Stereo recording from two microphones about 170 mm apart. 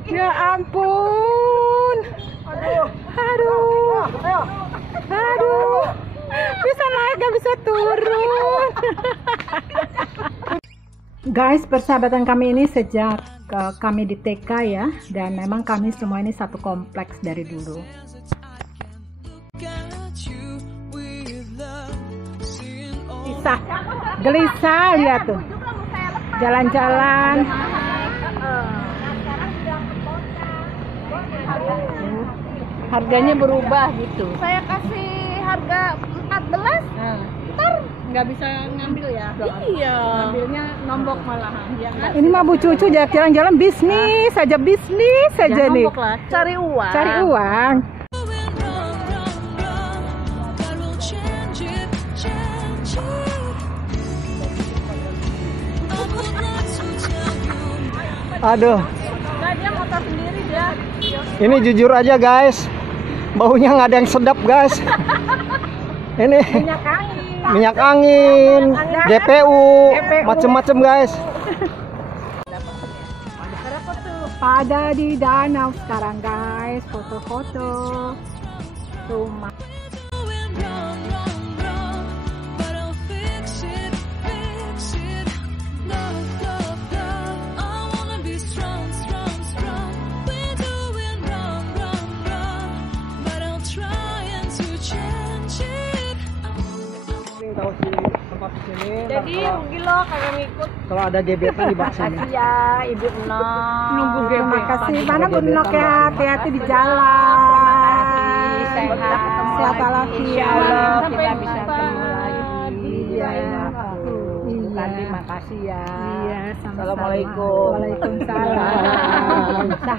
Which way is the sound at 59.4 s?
Centre (ahead or behind).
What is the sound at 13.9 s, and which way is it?
A woman's voice, 10° right (ahead or behind).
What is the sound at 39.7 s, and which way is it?
Speech, 40° right (ahead or behind).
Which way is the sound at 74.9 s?
Centre (ahead or behind).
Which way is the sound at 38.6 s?
25° right (ahead or behind).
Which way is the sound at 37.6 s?
35° right (ahead or behind).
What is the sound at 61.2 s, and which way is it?
Speech, centre (ahead or behind).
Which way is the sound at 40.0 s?
35° right (ahead or behind).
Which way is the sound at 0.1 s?
5° right (ahead or behind).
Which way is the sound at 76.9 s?
Centre (ahead or behind).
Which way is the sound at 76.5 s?
15° right (ahead or behind).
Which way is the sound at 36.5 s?
10° right (ahead or behind).